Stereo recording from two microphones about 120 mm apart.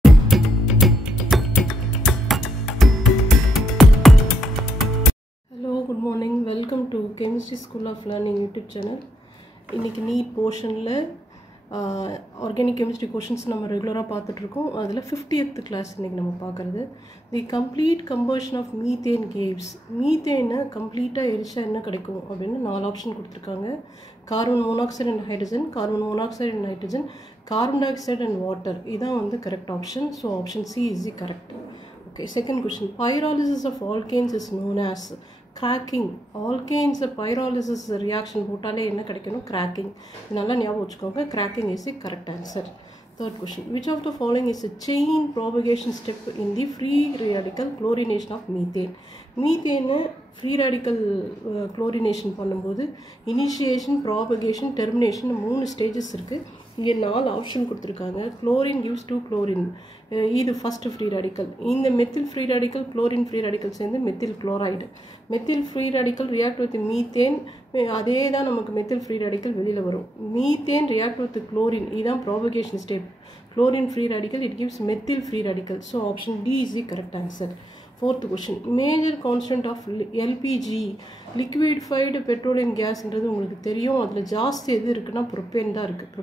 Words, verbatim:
Good morning, welcome to Chemistry School of Learning YouTube channel. இன்னைக்கு NEET போர்ஷன்ல organic chemistry questions நம்ம ரெகுலரா பார்த்துட்டு இருக்கோம். அதுல fiftieth கிளாஸ் இன்னைக்கு நம்ம பார்க்கிறது the complete combustion of methane gives methane கம்ப்ளீட்டா எரிச்சா என்ன கிடைக்கும் அப்படினு நாலு ஆப்ஷன் கொடுத்திருக்காங்க. Carbon monoxide and hydrogen, carbon monoxide and nitrogen, carbon di oxide and water. இதான் வந்து correct option. So option C is the correct. Okay, second question. Pyrolysis of alkanes is known as cracking. Alkanes pyrolysis reaction போட்டாலே என்ன கிடைக்கணும்? cracking. நல்லா ஞாபகம் வச்சுக்கோங்க. cracking is the correct answer. Third question. Which of the following is a chain propagation step in the free radical chlorination of methane? Methane free radical uh, chlorination பண்ணும்போது initiation, propagation, termination மூணு stages இருக்கு. இங்க நாலு option கொடுத்திருக்காங்க. chlorine gives two chlorine. இது first free radical. இந்த methyl free radical, chlorine free radical சேர்ந்து methyl chloride. methyl free radical react with methane. அதே தான் நமக்கு methyl free radical வெளியில வரும். methane react with chlorine. இதான் propagation step. chlorine free radical, it gives methyl free radical. So option D is the correct answer. Fourth question. Major constant of L P G, liquefied petroleum gas ன்றது உங்களுக்கு தெரியும். அதுல ஜாஸ்தி எது இருக்குன்னா propane தான் இருக்கு.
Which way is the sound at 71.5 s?
35° left (ahead or behind).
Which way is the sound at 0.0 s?
Centre (ahead or behind).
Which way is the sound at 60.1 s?
35° left (ahead or behind).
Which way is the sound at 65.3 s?
35° left (ahead or behind).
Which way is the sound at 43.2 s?
35° left (ahead or behind).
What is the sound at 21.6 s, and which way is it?
Speech, 40° left (ahead or behind).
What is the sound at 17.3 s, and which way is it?
Speech, 35° left (ahead or behind).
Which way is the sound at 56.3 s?
40° left (ahead or behind).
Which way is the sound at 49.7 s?
45° left (ahead or behind).